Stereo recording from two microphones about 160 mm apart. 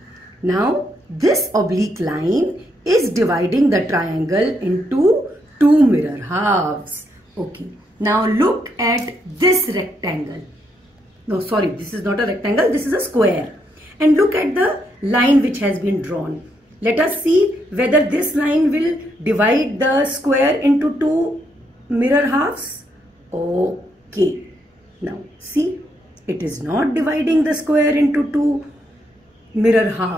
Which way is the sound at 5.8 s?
10° right (ahead or behind).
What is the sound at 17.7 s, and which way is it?
A woman's voice, 10° right (ahead or behind).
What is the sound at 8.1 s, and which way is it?
A woman's voice, 15° right (ahead or behind).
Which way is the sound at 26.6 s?
15° right (ahead or behind).